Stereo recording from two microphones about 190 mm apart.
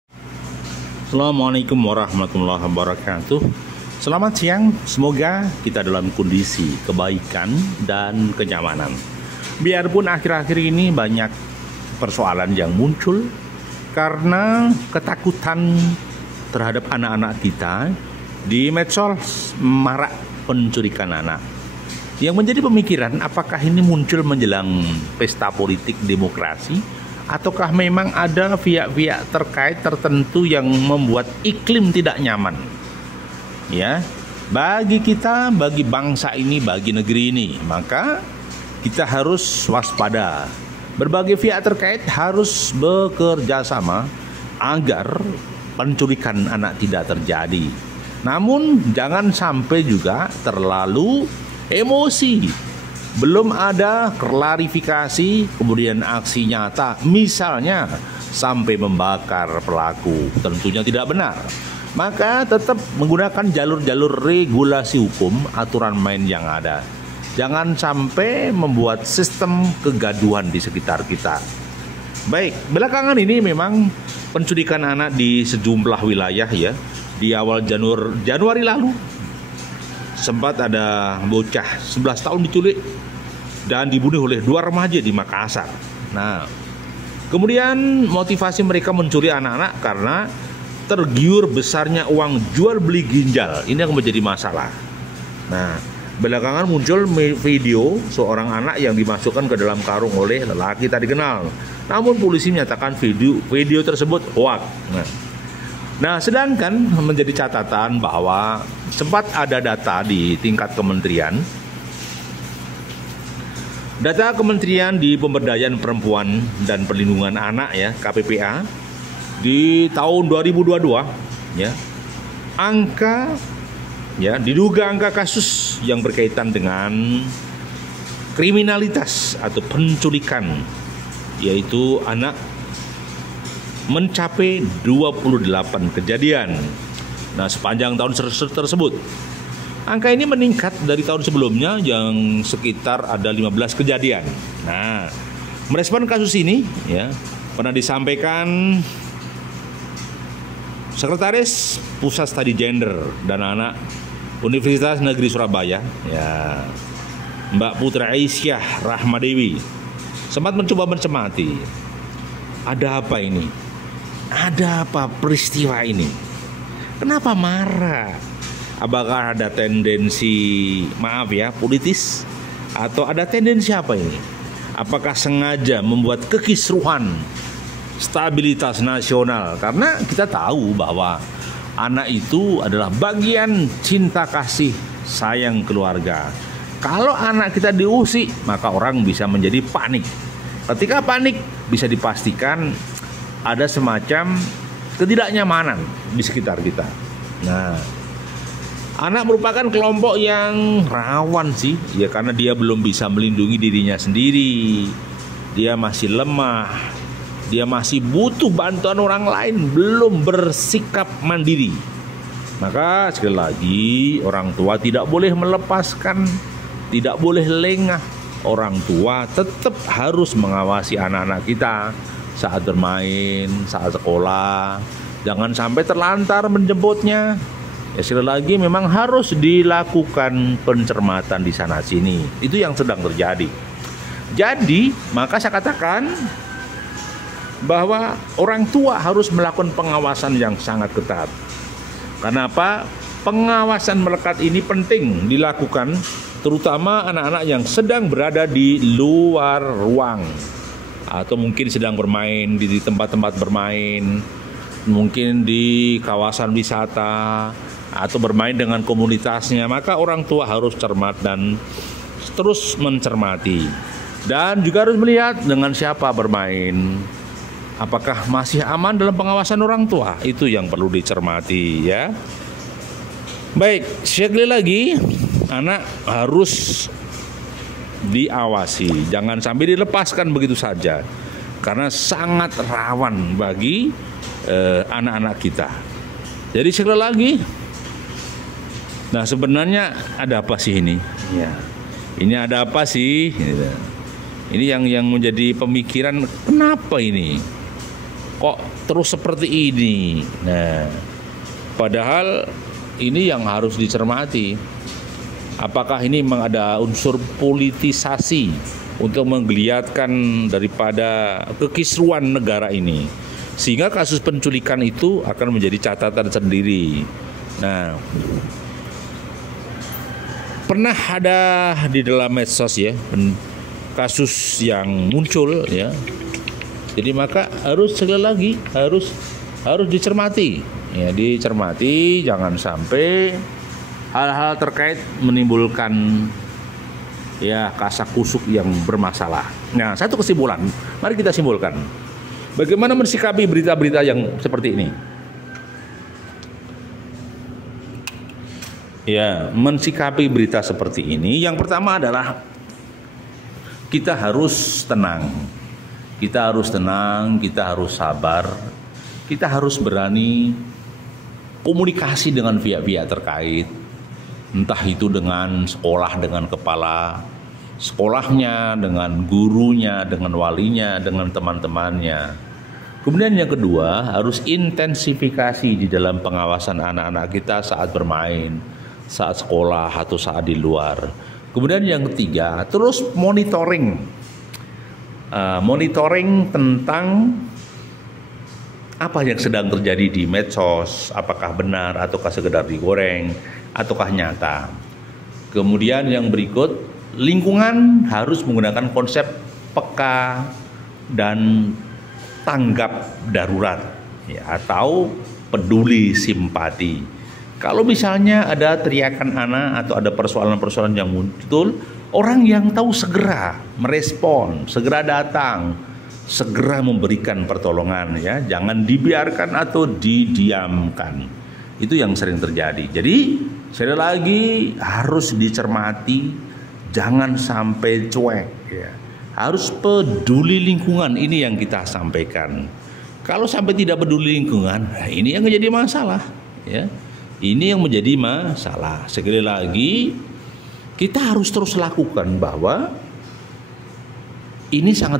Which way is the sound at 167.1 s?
25° right (ahead or behind).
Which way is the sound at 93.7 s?
Centre (ahead or behind).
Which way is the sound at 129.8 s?
35° right (ahead or behind).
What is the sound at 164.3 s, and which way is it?
Speech, 25° right (ahead or behind).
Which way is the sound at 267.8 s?
15° right (ahead or behind).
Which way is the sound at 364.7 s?
25° right (ahead or behind).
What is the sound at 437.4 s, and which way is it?
A man's voice, 35° right (ahead or behind).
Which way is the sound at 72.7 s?
20° right (ahead or behind).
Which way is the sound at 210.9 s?
30° right (ahead or behind).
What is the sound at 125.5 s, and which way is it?
Speech, 30° right (ahead or behind).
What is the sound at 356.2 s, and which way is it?
Speech, 15° right (ahead or behind).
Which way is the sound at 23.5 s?
10° right (ahead or behind).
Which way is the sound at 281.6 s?
35° right (ahead or behind).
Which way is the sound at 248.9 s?
30° right (ahead or behind).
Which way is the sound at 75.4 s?
25° right (ahead or behind).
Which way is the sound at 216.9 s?
20° right (ahead or behind).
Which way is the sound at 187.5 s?
15° right (ahead or behind).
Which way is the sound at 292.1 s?
40° right (ahead or behind).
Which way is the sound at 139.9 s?
30° right (ahead or behind).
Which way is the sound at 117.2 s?
25° right (ahead or behind).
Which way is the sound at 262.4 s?
40° right (ahead or behind).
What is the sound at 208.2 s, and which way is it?
A man's voice, 35° right (ahead or behind).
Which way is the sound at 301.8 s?
40° right (ahead or behind).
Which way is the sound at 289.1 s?
30° right (ahead or behind).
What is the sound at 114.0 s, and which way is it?
A man's voice, 25° right (ahead or behind).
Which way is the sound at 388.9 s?
10° right (ahead or behind).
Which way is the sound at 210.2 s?
25° right (ahead or behind).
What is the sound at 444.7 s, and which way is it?
Speech, 25° right (ahead or behind).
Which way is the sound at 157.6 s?
35° right (ahead or behind).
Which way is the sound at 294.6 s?
40° right (ahead or behind).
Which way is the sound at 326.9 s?
50° right (ahead or behind).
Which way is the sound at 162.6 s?
30° right (ahead or behind).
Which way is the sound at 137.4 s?
30° right (ahead or behind).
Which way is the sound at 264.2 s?
20° right (ahead or behind).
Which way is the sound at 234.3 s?
Centre (ahead or behind).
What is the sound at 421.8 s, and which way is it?
A man's voice, 20° right (ahead or behind).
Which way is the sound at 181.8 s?
20° right (ahead or behind).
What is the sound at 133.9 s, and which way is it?
Speech, 25° right (ahead or behind).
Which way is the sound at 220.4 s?
5° right (ahead or behind).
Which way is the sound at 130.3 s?
20° right (ahead or behind).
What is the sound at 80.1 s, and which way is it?
Speech, 25° right (ahead or behind).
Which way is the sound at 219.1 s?
35° right (ahead or behind).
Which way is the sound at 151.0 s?
35° right (ahead or behind).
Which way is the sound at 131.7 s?
35° right (ahead or behind).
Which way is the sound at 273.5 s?
35° right (ahead or behind).